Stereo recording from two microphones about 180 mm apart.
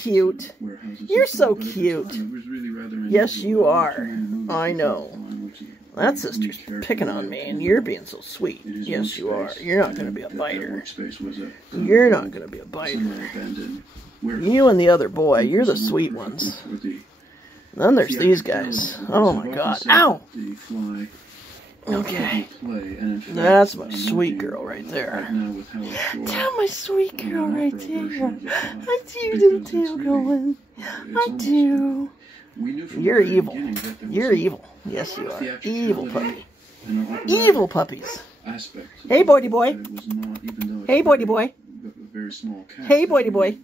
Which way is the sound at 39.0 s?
15° left (ahead or behind).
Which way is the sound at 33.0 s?
10° left (ahead or behind).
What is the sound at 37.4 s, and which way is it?
Speech, 20° left (ahead or behind).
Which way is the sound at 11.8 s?
10° left (ahead or behind).